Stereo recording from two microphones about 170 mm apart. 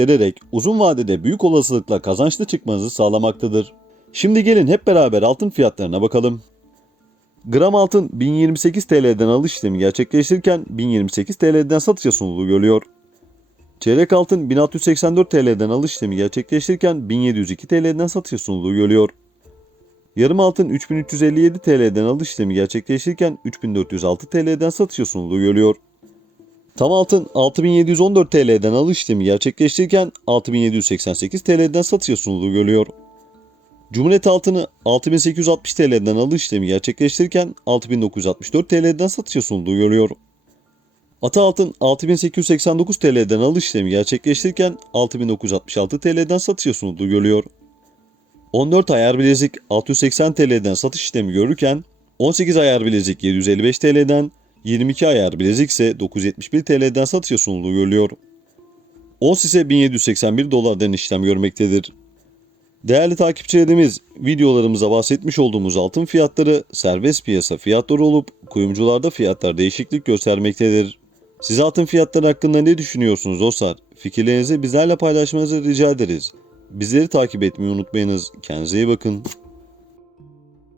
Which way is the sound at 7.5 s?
35° right (ahead or behind).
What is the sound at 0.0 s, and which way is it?
Speech, 35° right (ahead or behind).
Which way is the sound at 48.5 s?
35° right (ahead or behind).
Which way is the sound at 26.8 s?
30° right (ahead or behind).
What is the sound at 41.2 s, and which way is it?
Speech, 40° right (ahead or behind).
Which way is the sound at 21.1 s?
35° right (ahead or behind).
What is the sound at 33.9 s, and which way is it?
Speech, 35° right (ahead or behind).